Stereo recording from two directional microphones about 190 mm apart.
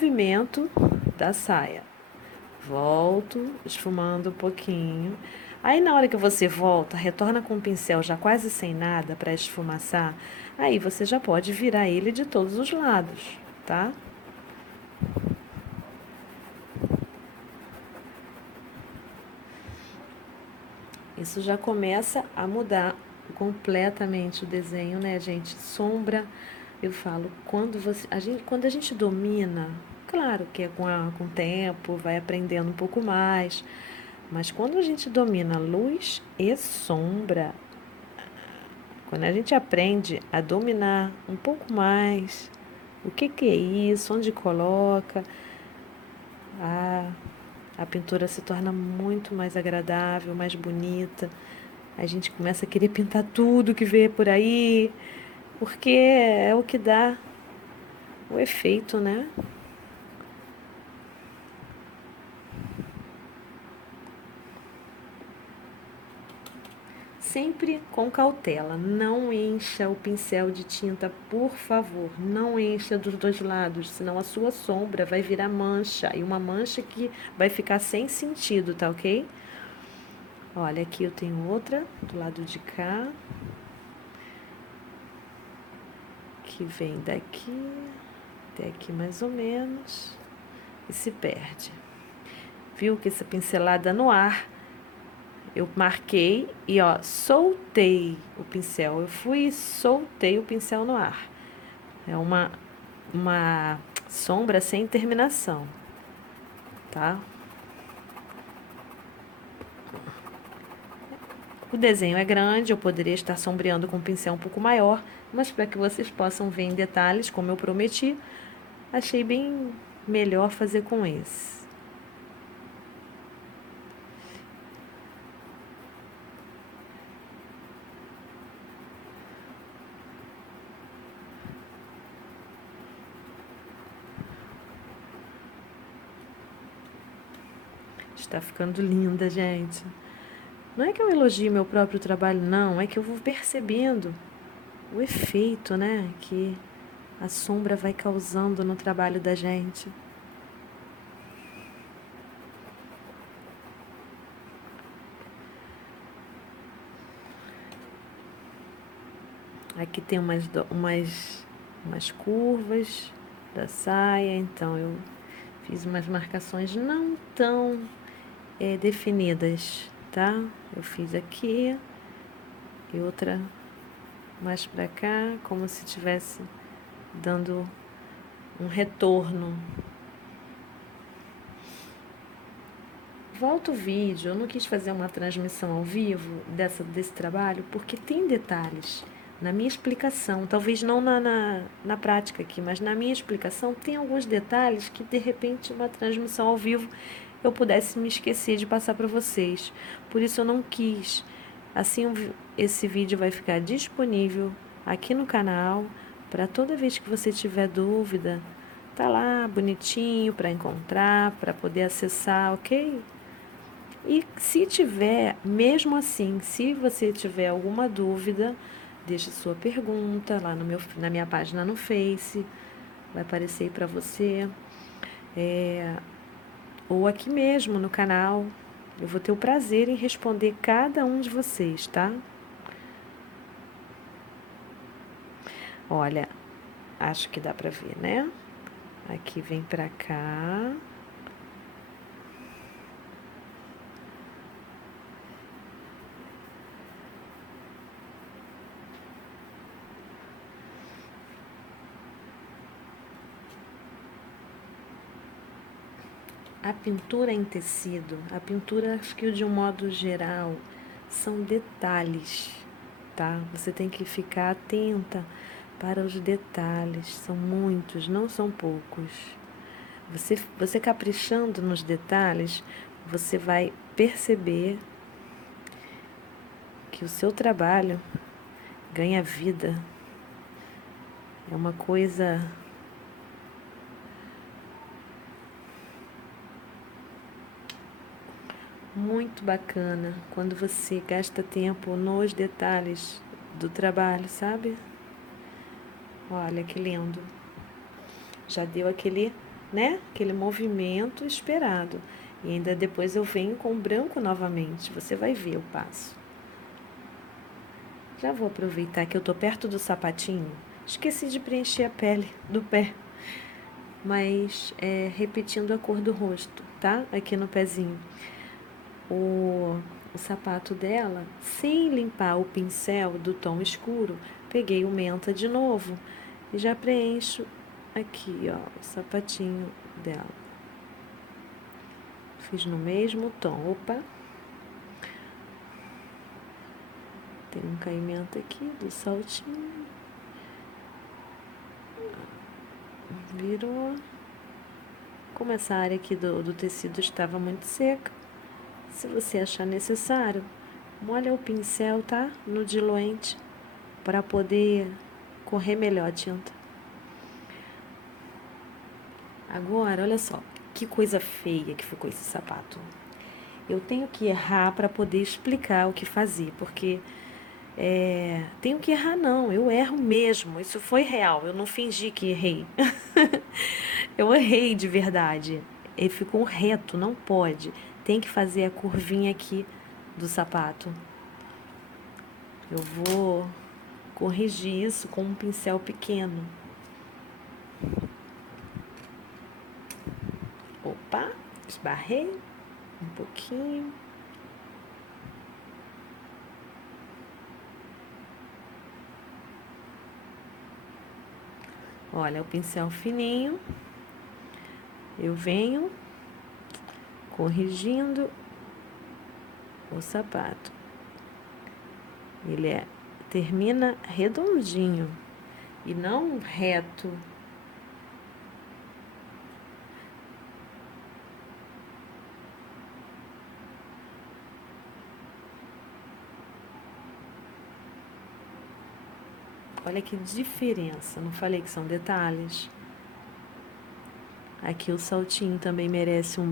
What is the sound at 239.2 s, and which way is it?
Speech, 45° left (ahead or behind).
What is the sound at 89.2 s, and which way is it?
Speech, 45° left (ahead or behind).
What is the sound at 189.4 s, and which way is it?
Speech, 50° left (ahead or behind).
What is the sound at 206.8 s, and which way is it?
Speech, 45° left (ahead or behind).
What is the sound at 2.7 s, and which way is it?
A woman's voice, 40° left (ahead or behind).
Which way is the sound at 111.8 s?
45° left (ahead or behind).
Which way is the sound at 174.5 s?
45° left (ahead or behind).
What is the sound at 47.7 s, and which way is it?
Speech, 40° left (ahead or behind).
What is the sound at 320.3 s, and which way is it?
Speech, 50° left (ahead or behind).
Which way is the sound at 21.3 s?
35° left (ahead or behind).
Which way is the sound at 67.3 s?
50° left (ahead or behind).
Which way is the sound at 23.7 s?
50° left (ahead or behind).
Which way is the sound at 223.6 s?
50° left (ahead or behind).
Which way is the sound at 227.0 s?
45° left (ahead or behind).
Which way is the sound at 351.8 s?
40° left (ahead or behind).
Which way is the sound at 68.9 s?
45° left (ahead or behind).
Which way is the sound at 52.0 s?
40° left (ahead or behind).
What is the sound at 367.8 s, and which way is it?
Speech, 45° left (ahead or behind).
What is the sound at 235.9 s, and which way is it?
Speech, 45° left (ahead or behind).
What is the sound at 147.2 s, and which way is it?
Speech, 45° left (ahead or behind).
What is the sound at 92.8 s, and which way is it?
Speech, 45° left (ahead or behind).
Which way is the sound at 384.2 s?
40° left (ahead or behind).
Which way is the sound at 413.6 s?
45° left (ahead or behind).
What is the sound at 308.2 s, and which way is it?
Speech, 45° left (ahead or behind).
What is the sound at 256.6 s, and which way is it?
Speech, 50° left (ahead or behind).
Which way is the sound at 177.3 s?
45° left (ahead or behind).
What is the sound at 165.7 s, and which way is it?
Speech, 50° left (ahead or behind).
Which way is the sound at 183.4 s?
55° left (ahead or behind).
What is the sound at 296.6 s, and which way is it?
Speech, 40° left (ahead or behind).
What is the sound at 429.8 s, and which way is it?
Speech, 40° left (ahead or behind).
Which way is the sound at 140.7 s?
45° left (ahead or behind).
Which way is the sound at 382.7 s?
45° left (ahead or behind).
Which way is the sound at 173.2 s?
45° left (ahead or behind).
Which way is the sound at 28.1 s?
45° left (ahead or behind).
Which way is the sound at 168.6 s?
45° left (ahead or behind).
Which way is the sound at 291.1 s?
40° left (ahead or behind).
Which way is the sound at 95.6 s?
45° left (ahead or behind).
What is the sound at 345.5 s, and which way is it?
A woman's voice, 45° left (ahead or behind).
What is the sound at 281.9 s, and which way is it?
Speech, 45° left (ahead or behind).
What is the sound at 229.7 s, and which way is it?
Speech, 45° left (ahead or behind).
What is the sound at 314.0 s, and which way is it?
Speech, 50° left (ahead or behind).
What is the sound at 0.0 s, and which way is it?
Speech, 40° left (ahead or behind).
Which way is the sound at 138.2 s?
40° left (ahead or behind).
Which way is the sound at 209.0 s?
45° left (ahead or behind).